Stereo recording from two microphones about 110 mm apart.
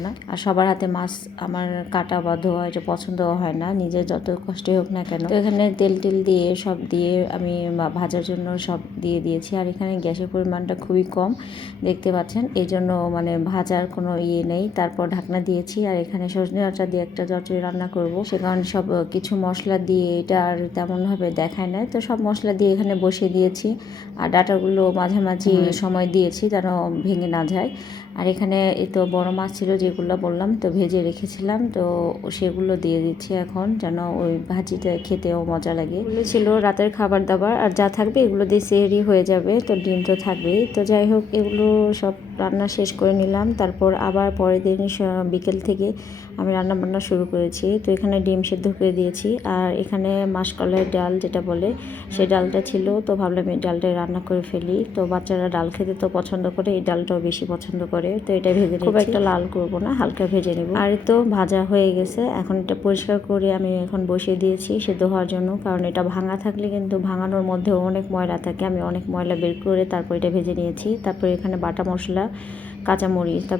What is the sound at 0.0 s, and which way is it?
A woman's voice, 40° left (ahead or behind).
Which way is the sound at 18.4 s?
35° left (ahead or behind).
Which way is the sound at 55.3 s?
10° left (ahead or behind).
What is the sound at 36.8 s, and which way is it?
A woman's voice, 25° left (ahead or behind).